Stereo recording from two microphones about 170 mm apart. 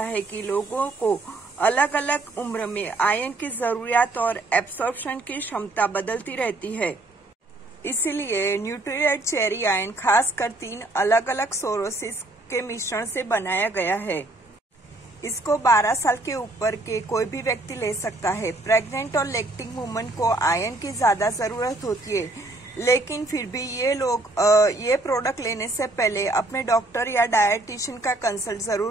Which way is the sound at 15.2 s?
15° left (ahead or behind).